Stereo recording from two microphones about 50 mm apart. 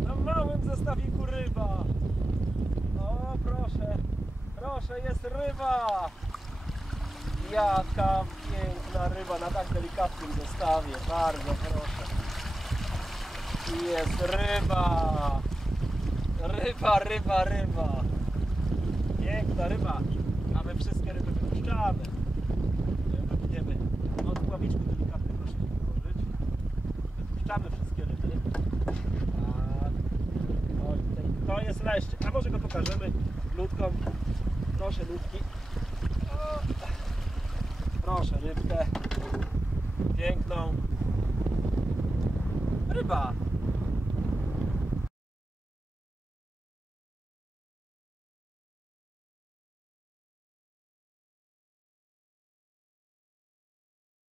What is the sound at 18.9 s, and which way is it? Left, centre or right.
Boat, centre.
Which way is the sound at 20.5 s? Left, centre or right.
Centre.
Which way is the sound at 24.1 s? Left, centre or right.
Centre.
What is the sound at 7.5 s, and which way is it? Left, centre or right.
Speech, centre.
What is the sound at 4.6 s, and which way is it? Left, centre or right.
Speech, centre.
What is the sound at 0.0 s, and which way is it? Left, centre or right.
Wind noise, centre.